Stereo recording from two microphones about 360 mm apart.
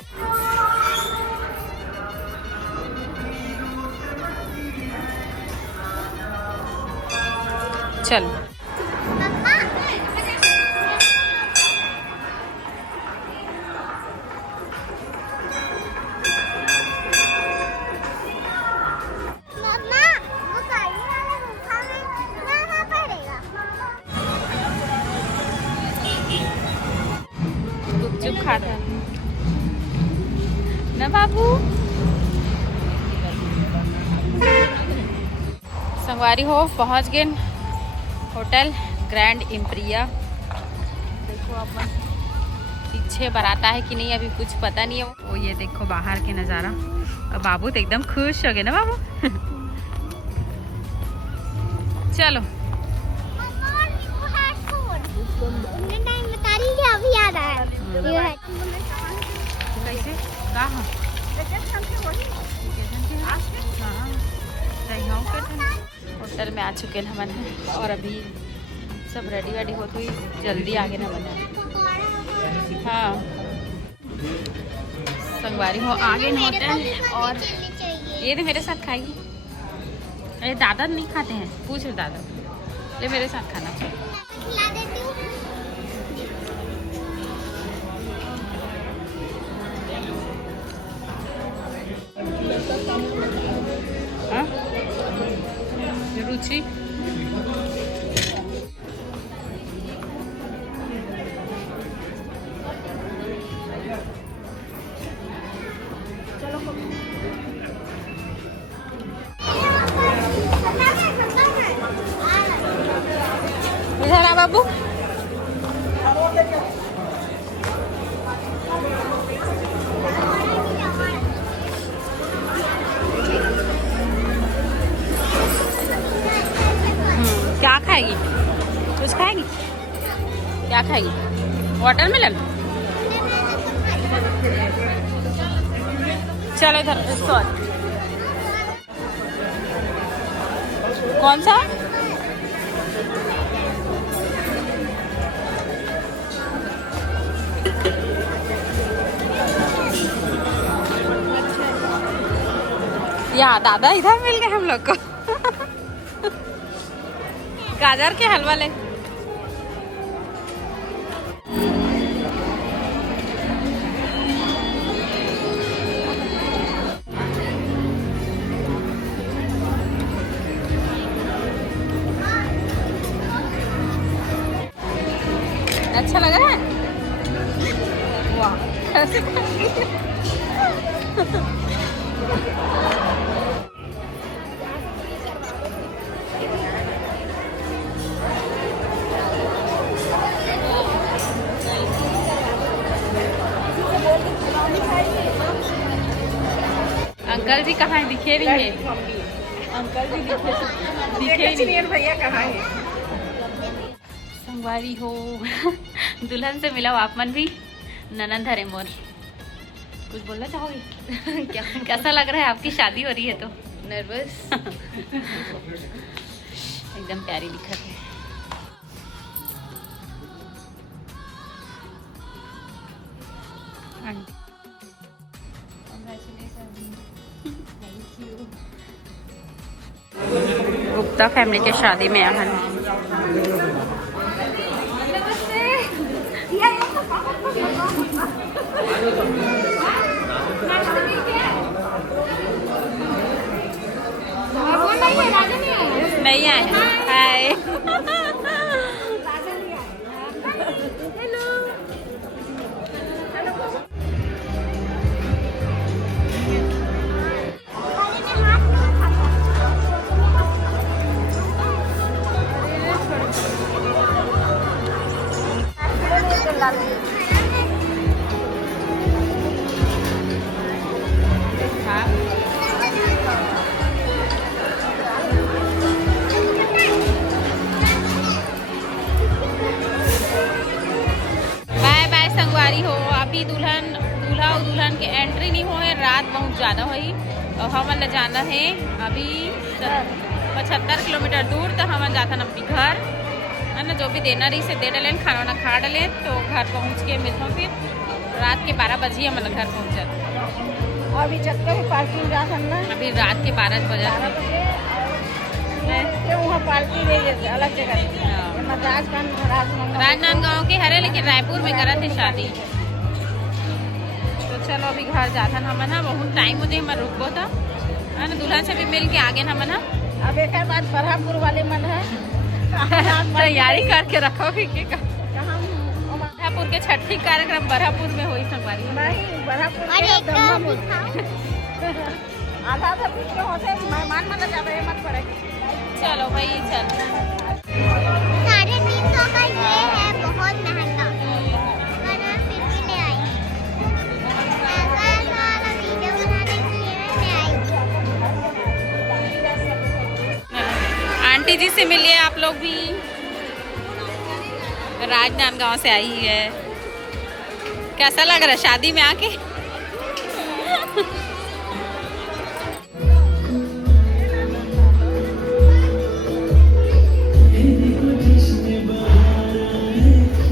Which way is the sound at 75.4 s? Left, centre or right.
Centre.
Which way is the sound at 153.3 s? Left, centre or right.
Centre.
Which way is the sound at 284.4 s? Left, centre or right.
Centre.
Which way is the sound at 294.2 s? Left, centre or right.
Centre.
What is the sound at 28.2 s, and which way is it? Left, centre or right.
Speech, centre.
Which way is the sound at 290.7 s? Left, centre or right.
Centre.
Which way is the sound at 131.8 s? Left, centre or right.
Centre.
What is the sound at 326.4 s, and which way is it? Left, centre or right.
Speech, centre.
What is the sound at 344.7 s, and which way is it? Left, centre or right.
Music, centre.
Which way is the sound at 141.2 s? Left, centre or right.
Centre.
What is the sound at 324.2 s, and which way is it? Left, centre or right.
Speech, centre.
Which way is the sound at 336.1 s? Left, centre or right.
Centre.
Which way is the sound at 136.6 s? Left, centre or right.
Centre.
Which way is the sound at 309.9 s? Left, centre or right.
Centre.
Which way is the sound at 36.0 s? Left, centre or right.
Centre.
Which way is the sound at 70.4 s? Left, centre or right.
Centre.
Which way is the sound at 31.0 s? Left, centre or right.
Centre.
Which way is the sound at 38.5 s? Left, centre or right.
Centre.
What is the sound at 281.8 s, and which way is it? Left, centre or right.
Music, centre.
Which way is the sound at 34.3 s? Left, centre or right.
Right.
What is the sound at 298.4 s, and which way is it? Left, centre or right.
Speech, centre.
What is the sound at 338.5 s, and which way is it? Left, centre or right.
Music, centre.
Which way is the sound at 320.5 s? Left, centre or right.
Centre.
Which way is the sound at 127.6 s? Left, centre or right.
Centre.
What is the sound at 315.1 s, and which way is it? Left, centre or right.
Speech, centre.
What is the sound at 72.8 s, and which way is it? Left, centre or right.
Speech, centre.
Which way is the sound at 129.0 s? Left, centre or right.
Centre.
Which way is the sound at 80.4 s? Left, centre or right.
Centre.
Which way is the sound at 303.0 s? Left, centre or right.
Centre.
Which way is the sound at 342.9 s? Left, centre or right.
Centre.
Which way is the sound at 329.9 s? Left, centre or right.
Centre.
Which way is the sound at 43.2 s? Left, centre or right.
Centre.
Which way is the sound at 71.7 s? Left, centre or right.
Right.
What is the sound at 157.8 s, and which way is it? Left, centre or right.
Speech, centre.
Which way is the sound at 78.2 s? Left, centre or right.
Centre.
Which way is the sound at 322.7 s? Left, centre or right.
Centre.